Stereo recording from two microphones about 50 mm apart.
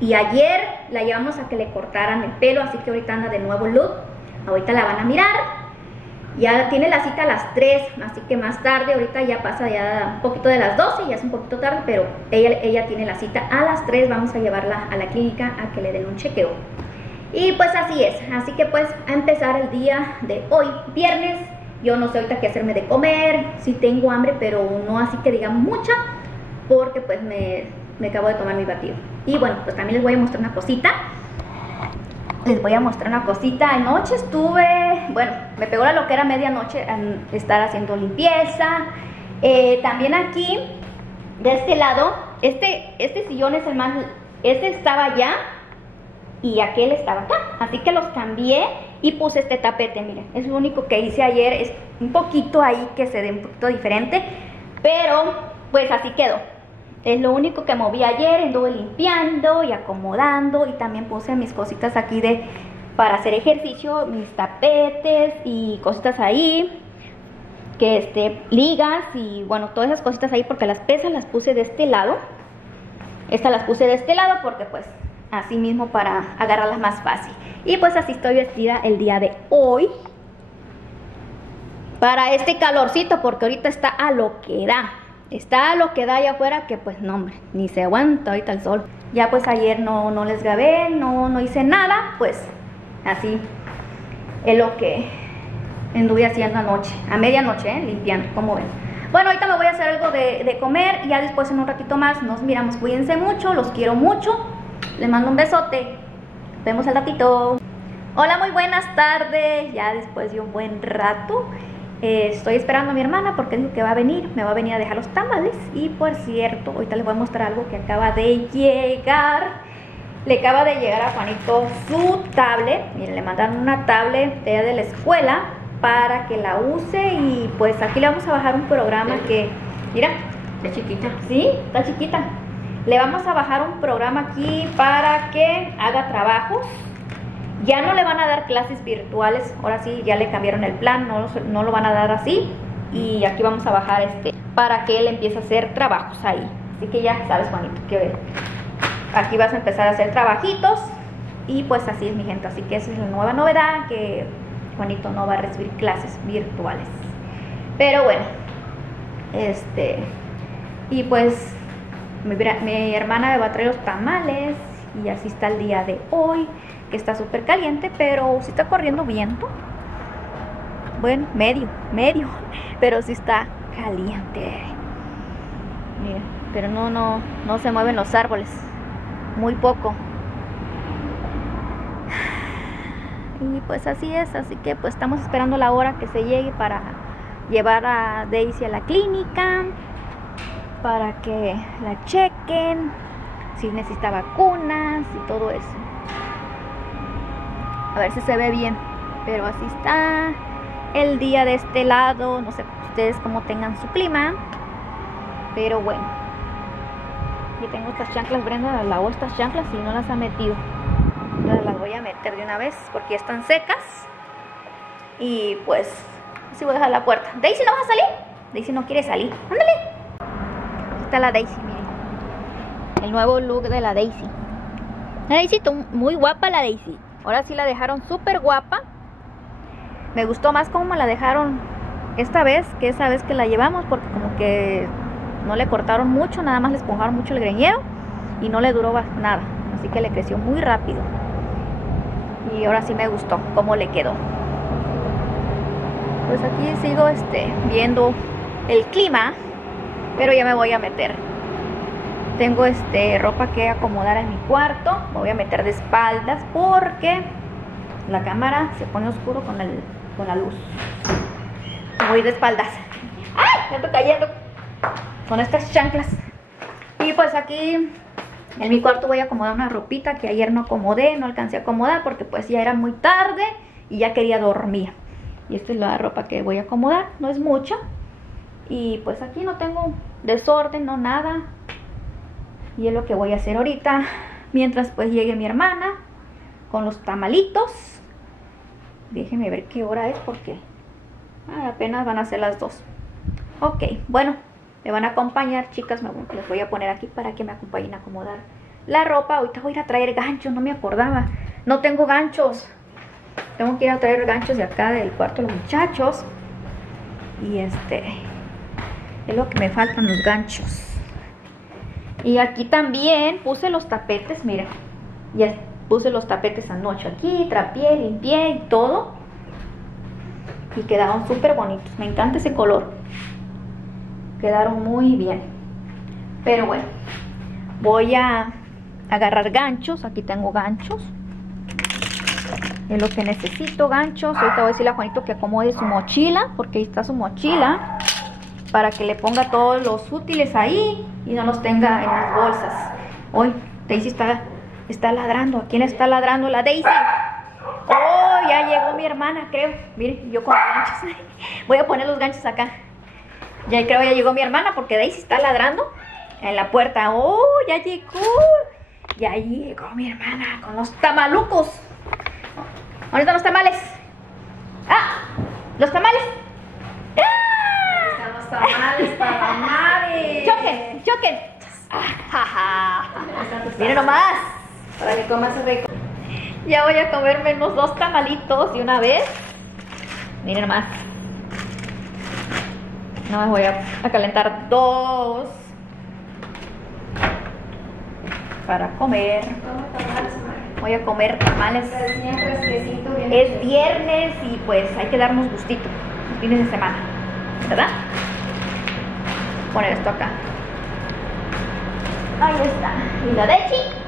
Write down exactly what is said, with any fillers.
Y ayer la llevamos a que le cortaran el pelo, así que ahorita anda de nuevo look. Ahorita la van a mirar. Ya tiene la cita a las tres, así que más tarde, ahorita ya pasa ya un poquito de las doce, ya es un poquito tarde, pero ella, ella tiene la cita a las tres. Vamos a llevarla a la clínica a que le den un chequeo. Y pues así es, así que pues a empezar el día de hoy, viernes. Yo no sé ahorita qué hacerme de comer, sí tengo hambre, pero no así que digamos mucha, porque pues me, me acabo de tomar mi batido. Y bueno, pues también les voy a mostrar una cosita. Les voy a mostrar una cosita. Anoche estuve, bueno, me pegó la loquera a medianoche en estar haciendo limpieza. Eh, también aquí, de este lado, este, este sillón es el más, este estaba allá y aquel estaba acá. Así que los cambié y puse este tapete, miren. Es lo único que hice ayer, es un poquito ahí que se dé un poquito diferente, pero pues así quedó. Es lo único que moví ayer, anduve limpiando y acomodando, y también puse mis cositas aquí de para hacer ejercicio, mis tapetes y cositas ahí, que este, ligas y bueno, todas esas cositas ahí, porque las pesas las puse de este lado. Estas las puse de este lado porque pues así mismo para agarrarlas más fácil. Y pues así estoy vestida el día de hoy para este calorcito, porque ahorita está a lo que da. Está lo que da allá afuera, que pues no, hombre, ni se aguanta ahorita el sol. Ya pues ayer no, no les grabé, no, no hice nada, pues así es lo que anduve haciendo anoche, a medianoche, ¿eh? Limpiando, como ven. Bueno, ahorita me voy a hacer algo de, de comer y ya después en un ratito más nos miramos. Cuídense mucho, los quiero mucho, les mando un besote, nos vemos al ratito. Hola, muy buenas tardes, ya después de un buen rato. Eh, estoy esperando a mi hermana porque dijo que va a venir, me va a venir a dejar los tamales. Y por cierto, ahorita les voy a mostrar algo que acaba de llegar. Le acaba de llegar a Juanito su tablet. Miren, le mandaron una tablet de, de la escuela para que la use. Y pues aquí le vamos a bajar un programa que, mira, es chiquita. Sí, está chiquita. Le vamos a bajar un programa aquí para que haga trabajos. Ya no le van a dar clases virtuales, ahora sí, ya le cambiaron el plan, no, no lo van a dar así. Y aquí vamos a bajar este, para que él empiece a hacer trabajos ahí. Así que ya sabes, Juanito, que aquí vas a empezar a hacer trabajitos. Y pues así es, mi gente, así que esa es la nueva novedad, que Juanito no va a recibir clases virtuales. Pero bueno, este, y pues mi, mi hermana me va a traer los tamales. Y así está el día de hoy, que está súper caliente, pero sí está corriendo viento. Bueno, medio, medio, pero sí está caliente. Miren, pero no, no, no se mueven los árboles, muy poco. Y pues así es, así que pues estamos esperando la hora que se llegue para llevar a Daisy a la clínica, para que la chequen, si necesita vacunas y todo eso. A ver si se ve bien, pero así está el día de este lado. No sé ustedes cómo tengan su clima, pero bueno. Yo tengo estas chanclas, Brenda lavó estas chanclas y no las ha metido. Entonces las voy a meter de una vez porque ya están secas. Y pues, así voy a dejar la puerta. Daisy, ¿no vas a salir? Daisy no quiere salir. Ándale. Aquí está la Daisy, miren. El nuevo look de la Daisy. La Daisy, muy guapa la Daisy. Ahora sí la dejaron súper guapa. Me gustó más cómo la dejaron esta vez que esa vez que la llevamos, porque como que no le cortaron mucho, nada más le esponjaron mucho el greñero y no le duró nada, así que le creció muy rápido. Y ahora sí me gustó cómo le quedó. Pues aquí sigo este, viendo el clima, pero ya me voy a meter. Tengo este, ropa que acomodar en mi cuarto. Me voy a meter de espaldas porque la cámara se pone oscuro con, el, con la luz. Me voy de espaldas. ¡Ay! Me estoy cayendo con estas chanclas. Y pues aquí en mi cuarto voy a acomodar una ropita que ayer no acomodé, no alcancé a acomodar porque pues ya era muy tarde y ya quería dormir. Y esta es la ropa que voy a acomodar, no es mucha. Y pues aquí no tengo desorden, no nada. Y es lo que voy a hacer ahorita, mientras pues llegue mi hermana con los tamalitos. Déjenme ver qué hora es porque ah, apenas van a ser las dos. Ok, bueno, me van a acompañar, chicas. Me, les voy a poner aquí para que me acompañen a acomodar la ropa. Ahorita voy a ir a traer ganchos, no me acordaba. No tengo ganchos. Tengo que ir a traer ganchos de acá del cuarto de los muchachos. Y este es lo que me faltan, los ganchos. Y aquí también puse los tapetes, miren. Ya puse los tapetes anoche aquí, trapié, limpié y todo. Y quedaron súper bonitos. Me encanta ese color. Quedaron muy bien. Pero bueno, voy a agarrar ganchos. Aquí tengo ganchos. Es lo que necesito, ganchos. Ahorita voy a decirle a Juanito que acomode su mochila, porque ahí está su mochila, para que le ponga todos los útiles ahí y no los tenga en las bolsas. Hoy Daisy está, está ladrando. ¿A quién está ladrando? La Daisy. Oh, ya llegó mi hermana, creo. Miren, yo con los ganchos. Voy a poner los ganchos acá. Ya creo ya llegó mi hermana porque Daisy está ladrando en la puerta. Oh, ya llegó. Ya llegó mi hermana con los tamalucos. ¿Dónde están los tamales? ¡Ah! ¡Los tamales! ¡Ah! Están los tamales para tamales. ¡Choquen! ¡Choquen! ¡Ah! ¡Miren nomás! Para que comas rico. Ya voy a comerme unos dos tamalitos de una vez. Miren nomás. No, voy a, a calentar dos para comer. Voy a comer tamales. Es viernes y pues hay que darnos gustito los fines de semana, ¿verdad? Voy a poner esto acá. Ahí está. Y la Daisy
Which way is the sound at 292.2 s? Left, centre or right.
Centre.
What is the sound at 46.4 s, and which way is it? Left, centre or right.
A woman's voice, left.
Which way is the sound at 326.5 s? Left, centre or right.
Left.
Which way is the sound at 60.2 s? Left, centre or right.
Centre.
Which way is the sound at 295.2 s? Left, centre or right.
Right.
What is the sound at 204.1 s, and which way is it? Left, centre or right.
A woman's voice, right.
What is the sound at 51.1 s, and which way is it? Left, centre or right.
A woman's voice, left.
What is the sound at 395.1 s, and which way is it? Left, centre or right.
A woman's voice, centre.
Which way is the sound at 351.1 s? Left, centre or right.
Centre.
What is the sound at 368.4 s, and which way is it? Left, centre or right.
A woman's voice, left.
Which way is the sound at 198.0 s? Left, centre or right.
Left.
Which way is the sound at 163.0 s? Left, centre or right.
Centre.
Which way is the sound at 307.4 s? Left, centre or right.
Right.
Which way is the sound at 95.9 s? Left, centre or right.
Right.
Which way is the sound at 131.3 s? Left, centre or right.
Left.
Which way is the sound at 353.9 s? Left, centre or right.
Left.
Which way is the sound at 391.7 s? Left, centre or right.
Right.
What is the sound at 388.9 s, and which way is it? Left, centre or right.
A woman's voice, left.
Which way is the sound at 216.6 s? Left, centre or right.
Centre.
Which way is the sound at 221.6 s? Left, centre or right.
Left.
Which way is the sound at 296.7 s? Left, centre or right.
Centre.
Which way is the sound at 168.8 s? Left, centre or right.
Left.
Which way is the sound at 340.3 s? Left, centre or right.
Right.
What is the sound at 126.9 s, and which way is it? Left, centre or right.
A woman's voice, centre.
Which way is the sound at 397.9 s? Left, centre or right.
Left.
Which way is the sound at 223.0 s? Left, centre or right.
Left.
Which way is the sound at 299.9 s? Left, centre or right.
Centre.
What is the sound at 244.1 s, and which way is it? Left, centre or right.
Vehicle, left.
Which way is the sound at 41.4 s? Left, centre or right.
Left.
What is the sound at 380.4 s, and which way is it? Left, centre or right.
A woman's voice, left.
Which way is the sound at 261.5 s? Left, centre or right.
Right.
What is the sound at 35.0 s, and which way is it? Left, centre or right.
A woman's voice, right.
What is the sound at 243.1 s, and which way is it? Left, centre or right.
Speech, left.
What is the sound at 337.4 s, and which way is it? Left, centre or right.
A woman's voice, right.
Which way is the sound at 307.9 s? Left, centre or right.
Right.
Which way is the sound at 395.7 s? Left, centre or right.
Left.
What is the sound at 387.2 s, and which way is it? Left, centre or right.
Cupboard open or close, right.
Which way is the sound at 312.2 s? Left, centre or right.
Left.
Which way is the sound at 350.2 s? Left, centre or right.
Left.